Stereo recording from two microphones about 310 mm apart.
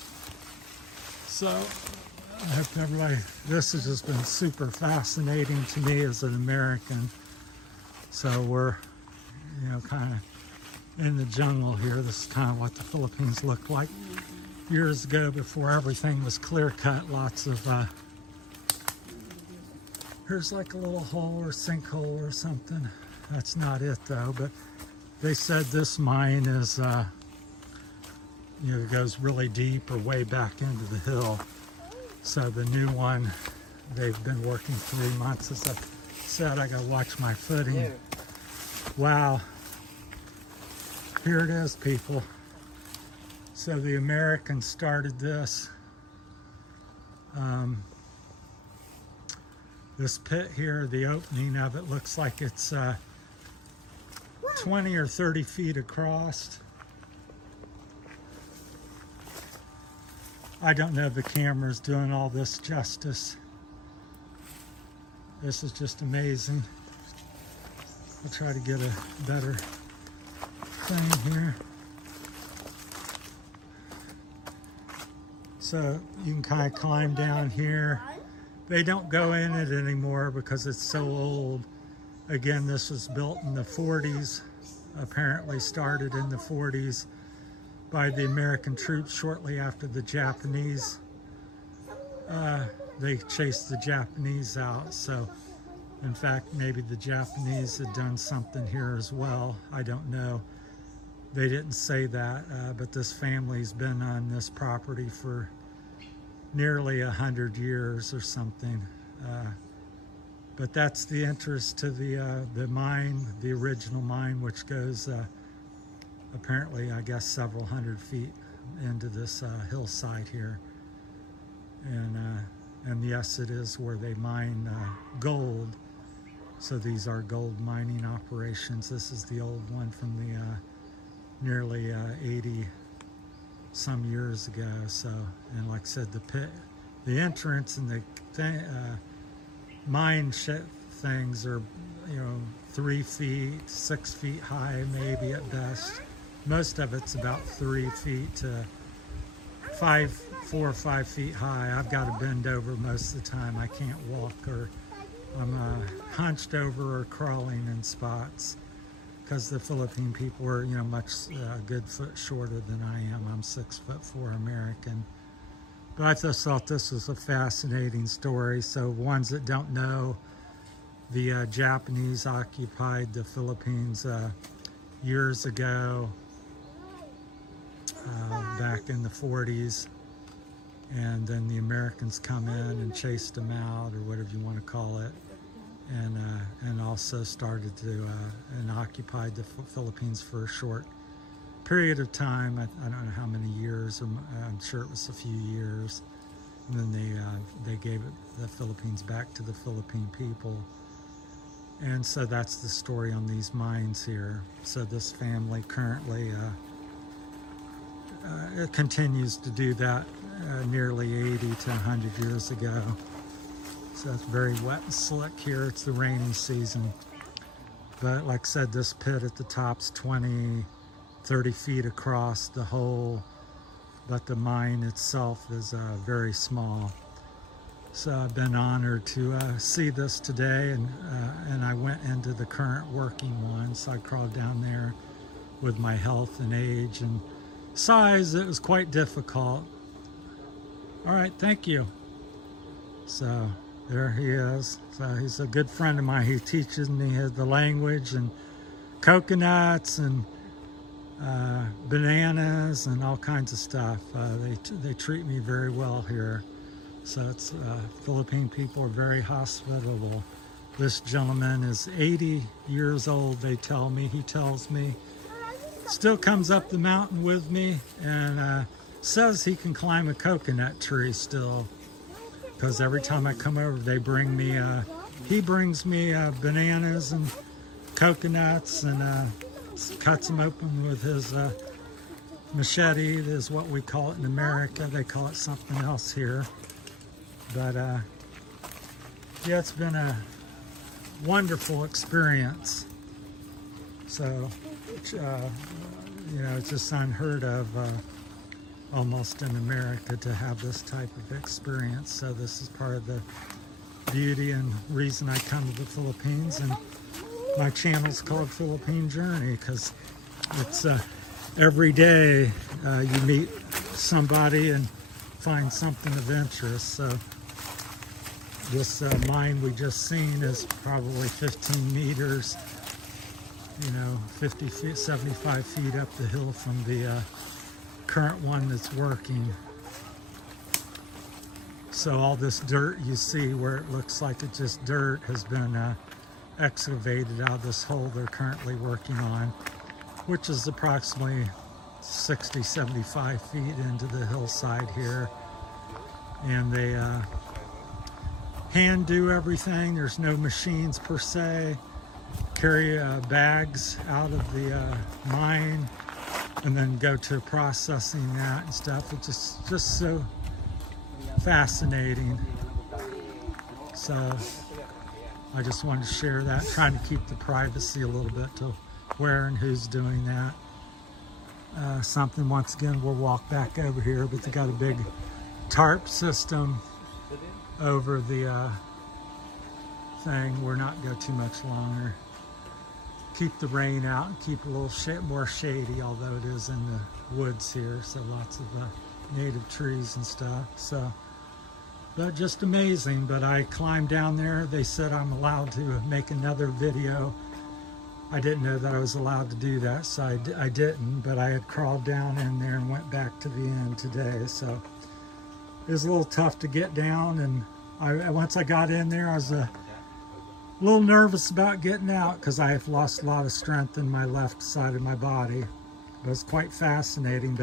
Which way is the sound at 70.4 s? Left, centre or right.
Centre.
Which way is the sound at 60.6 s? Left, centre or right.
Centre.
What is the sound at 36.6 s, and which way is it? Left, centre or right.
Speech, left.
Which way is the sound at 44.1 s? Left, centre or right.
Centre.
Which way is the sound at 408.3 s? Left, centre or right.
Centre.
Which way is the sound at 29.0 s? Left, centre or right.
Centre.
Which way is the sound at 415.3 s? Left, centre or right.
Centre.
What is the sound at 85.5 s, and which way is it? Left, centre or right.
Speech, centre.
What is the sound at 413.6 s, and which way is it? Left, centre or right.
Speech, left.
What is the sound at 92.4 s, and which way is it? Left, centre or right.
Speech, centre.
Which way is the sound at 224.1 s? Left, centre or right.
Centre.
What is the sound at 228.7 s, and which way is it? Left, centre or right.
Speech, left.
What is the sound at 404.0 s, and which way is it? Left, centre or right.
Speech, left.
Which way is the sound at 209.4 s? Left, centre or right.
Centre.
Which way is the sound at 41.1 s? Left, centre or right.
Centre.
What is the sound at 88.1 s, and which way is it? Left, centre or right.
Speech, centre.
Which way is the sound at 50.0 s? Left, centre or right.
Centre.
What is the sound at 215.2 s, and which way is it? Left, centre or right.
Speech, left.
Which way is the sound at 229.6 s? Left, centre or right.
Centre.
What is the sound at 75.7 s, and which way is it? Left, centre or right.
Speech, centre.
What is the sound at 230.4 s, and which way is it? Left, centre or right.
Speech, left.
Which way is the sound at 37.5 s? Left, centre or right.
Centre.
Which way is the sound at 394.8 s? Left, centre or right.
Centre.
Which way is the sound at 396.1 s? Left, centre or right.
Centre.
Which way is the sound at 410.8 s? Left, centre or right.
Centre.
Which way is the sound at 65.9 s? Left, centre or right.
Left.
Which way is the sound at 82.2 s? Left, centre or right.
Centre.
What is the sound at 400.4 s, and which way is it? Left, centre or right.
Speech, centre.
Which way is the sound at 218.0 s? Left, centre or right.
Centre.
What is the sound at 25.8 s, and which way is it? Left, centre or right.
Speech, centre.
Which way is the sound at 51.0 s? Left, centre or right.
Left.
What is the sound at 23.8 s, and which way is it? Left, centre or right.
Speech, centre.